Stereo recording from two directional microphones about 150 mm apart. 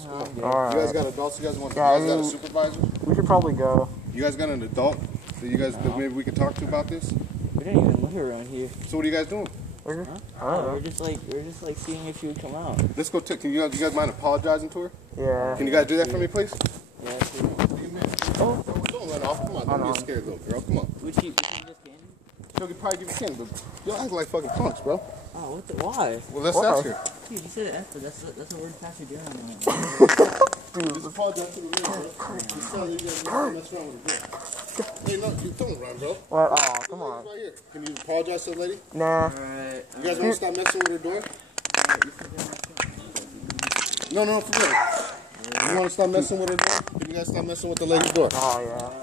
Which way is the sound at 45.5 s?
10° left (ahead or behind).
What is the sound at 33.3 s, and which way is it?
Speech, 10° right (ahead or behind).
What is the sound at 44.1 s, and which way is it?
Speech, 25° right (ahead or behind).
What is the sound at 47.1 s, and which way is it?
Speech, 60° right (ahead or behind).